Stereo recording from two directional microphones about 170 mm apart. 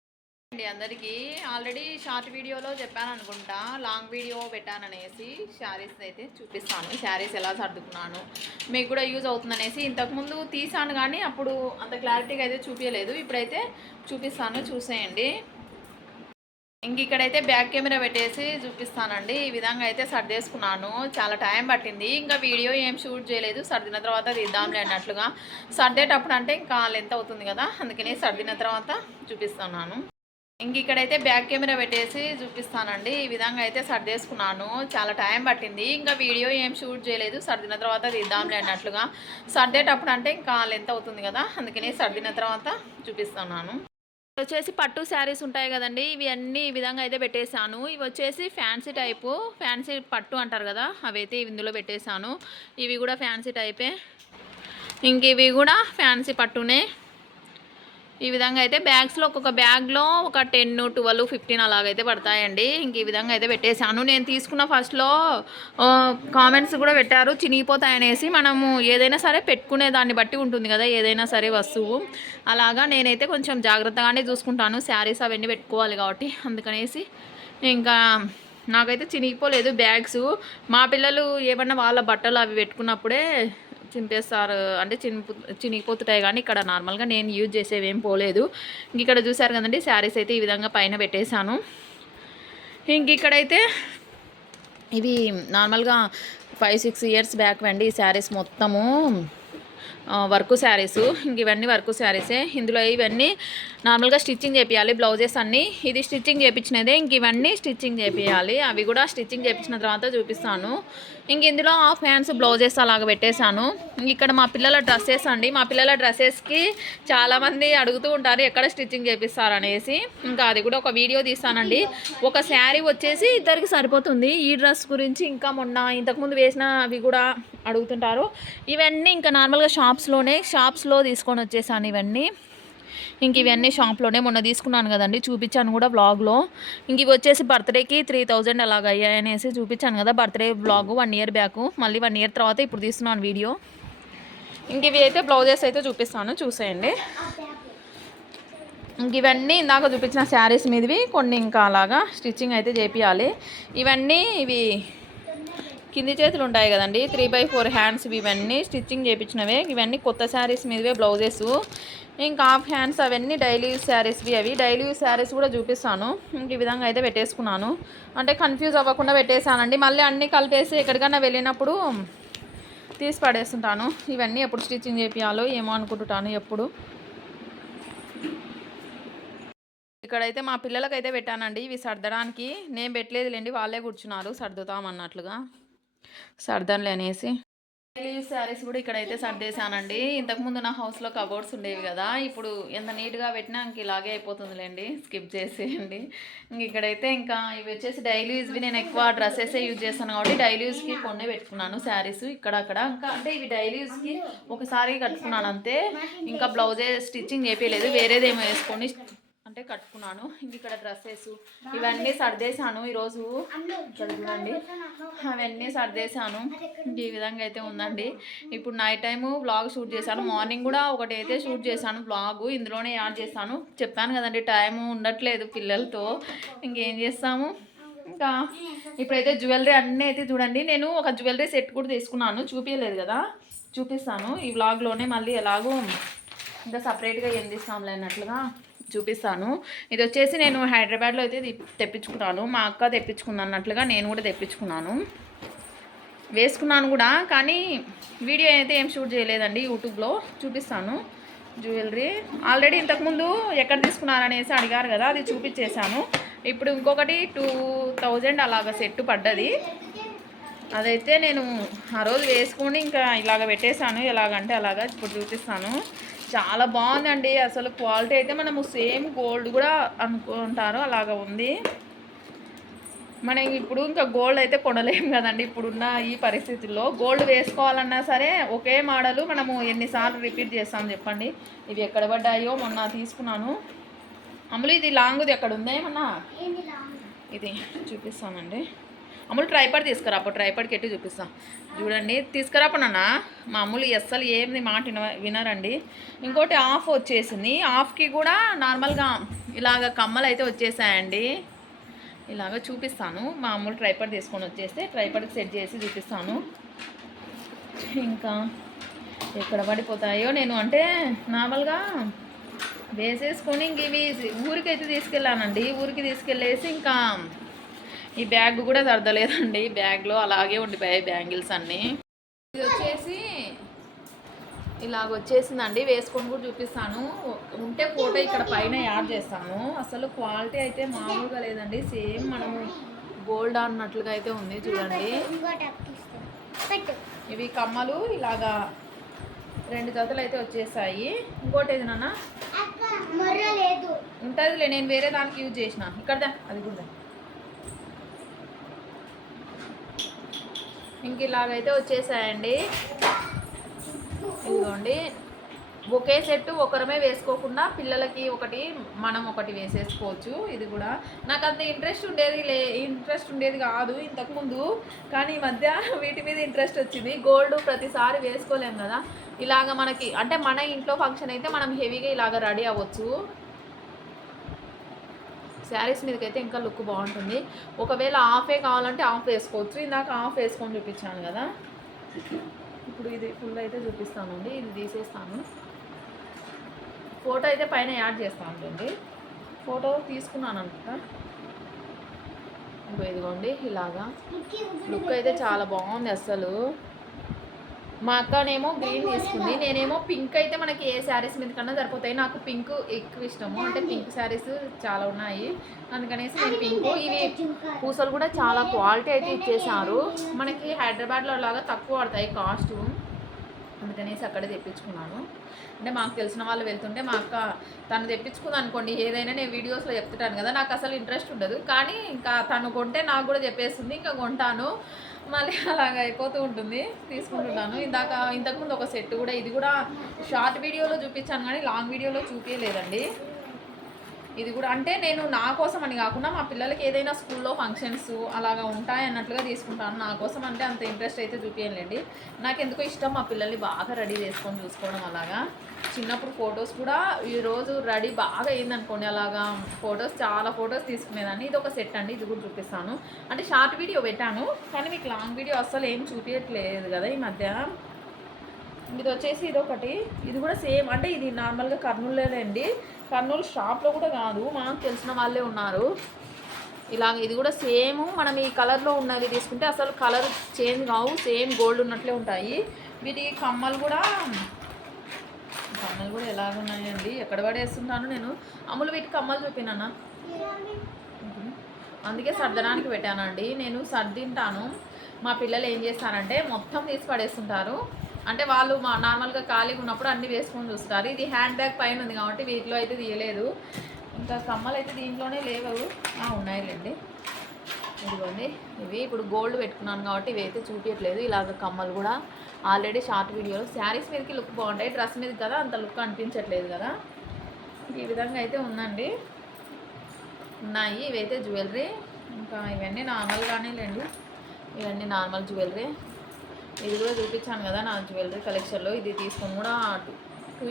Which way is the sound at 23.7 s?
Centre (ahead or behind).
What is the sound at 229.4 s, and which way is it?
Speech, 10° left (ahead or behind).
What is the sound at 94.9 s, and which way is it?
A woman's voice, 20° left (ahead or behind).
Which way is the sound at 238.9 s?
5° right (ahead or behind).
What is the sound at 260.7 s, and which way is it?
Speech, 15° right (ahead or behind).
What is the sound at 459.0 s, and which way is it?
A woman's voice, 5° right (ahead or behind).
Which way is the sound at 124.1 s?
25° left (ahead or behind).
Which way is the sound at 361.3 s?
5° right (ahead or behind).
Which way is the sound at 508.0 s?
5° right (ahead or behind).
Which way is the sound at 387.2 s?
5° right (ahead or behind).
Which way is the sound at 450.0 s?
5° right (ahead or behind).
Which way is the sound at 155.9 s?
5° right (ahead or behind).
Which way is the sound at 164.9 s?
30° right (ahead or behind).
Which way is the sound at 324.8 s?
5° left (ahead or behind).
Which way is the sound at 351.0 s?
10° right (ahead or behind).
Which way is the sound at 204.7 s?
10° left (ahead or behind).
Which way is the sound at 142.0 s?
15° left (ahead or behind).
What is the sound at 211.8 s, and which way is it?
A woman's voice, 15° left (ahead or behind).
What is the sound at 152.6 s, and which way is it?
A woman's voice, 25° right (ahead or behind).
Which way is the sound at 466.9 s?
Centre (ahead or behind).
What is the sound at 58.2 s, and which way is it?
A woman's voice, centre (ahead or behind).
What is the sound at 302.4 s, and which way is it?
A woman's voice, 5° right (ahead or behind).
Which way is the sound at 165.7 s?
20° right (ahead or behind).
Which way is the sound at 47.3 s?
10° left (ahead or behind).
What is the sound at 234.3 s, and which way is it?
Speech, 5° right (ahead or behind).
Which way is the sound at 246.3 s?
15° right (ahead or behind).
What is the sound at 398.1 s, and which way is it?
A woman's voice, 5° right (ahead or behind).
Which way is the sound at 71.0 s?
5° left (ahead or behind).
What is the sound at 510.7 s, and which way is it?
Speech, centre (ahead or behind).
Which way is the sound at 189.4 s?
5° left (ahead or behind).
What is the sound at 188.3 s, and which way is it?
Speech, centre (ahead or behind).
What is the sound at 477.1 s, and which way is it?
A woman's voice, centre (ahead or behind).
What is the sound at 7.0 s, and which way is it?
A woman's voice, centre (ahead or behind).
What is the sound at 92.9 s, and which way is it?
A woman's voice, 5° right (ahead or behind).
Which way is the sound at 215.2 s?
20° left (ahead or behind).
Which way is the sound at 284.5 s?
20° right (ahead or behind).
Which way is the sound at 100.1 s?
Centre (ahead or behind).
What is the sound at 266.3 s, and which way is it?
A woman's voice, 20° right (ahead or behind).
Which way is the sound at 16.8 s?
Centre (ahead or behind).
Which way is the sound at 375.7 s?
Centre (ahead or behind).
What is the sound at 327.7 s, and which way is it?
A woman's voice, 5° right (ahead or behind).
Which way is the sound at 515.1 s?
5° right (ahead or behind).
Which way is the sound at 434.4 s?
5° right (ahead or behind).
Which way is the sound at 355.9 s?
5° right (ahead or behind).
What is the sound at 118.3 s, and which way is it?
A woman's voice, centre (ahead or behind).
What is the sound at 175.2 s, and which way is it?
A woman's voice, 10° right (ahead or behind).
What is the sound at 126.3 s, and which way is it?
A woman's voice, 5° right (ahead or behind).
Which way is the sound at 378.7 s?
5° right (ahead or behind).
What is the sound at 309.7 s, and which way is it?
A woman's voice, 20° right (ahead or behind).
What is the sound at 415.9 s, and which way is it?
A woman's voice, 5° right (ahead or behind).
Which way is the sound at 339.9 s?
10° right (ahead or behind).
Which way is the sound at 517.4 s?
10° right (ahead or behind).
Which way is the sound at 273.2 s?
20° right (ahead or behind).